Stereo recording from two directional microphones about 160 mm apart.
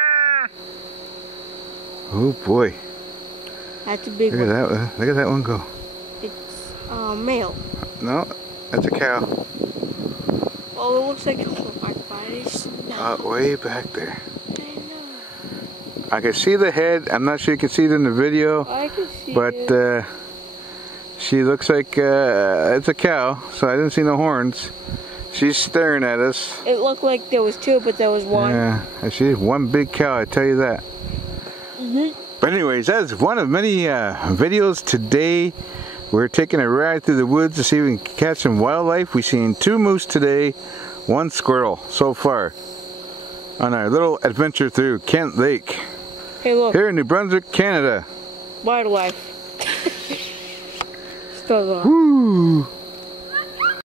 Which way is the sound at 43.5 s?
25° right (ahead or behind).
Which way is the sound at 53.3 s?
35° right (ahead or behind).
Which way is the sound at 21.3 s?
10° right (ahead or behind).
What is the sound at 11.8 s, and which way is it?
Vehicle, 40° right (ahead or behind).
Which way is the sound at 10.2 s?
40° right (ahead or behind).